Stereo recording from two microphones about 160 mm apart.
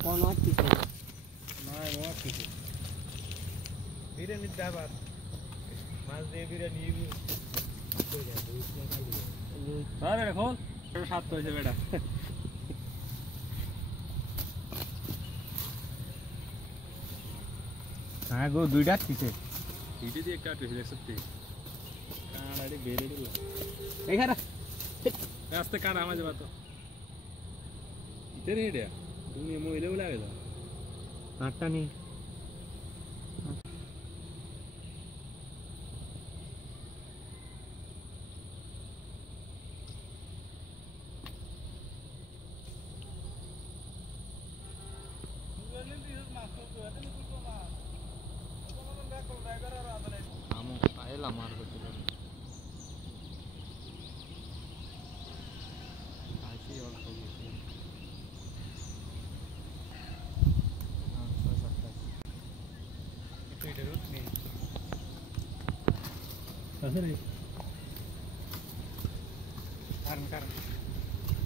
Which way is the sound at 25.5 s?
45° right (ahead or behind).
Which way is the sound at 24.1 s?
Centre (ahead or behind).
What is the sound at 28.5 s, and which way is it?
Speech, 50° right (ahead or behind).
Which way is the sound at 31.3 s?
Centre (ahead or behind).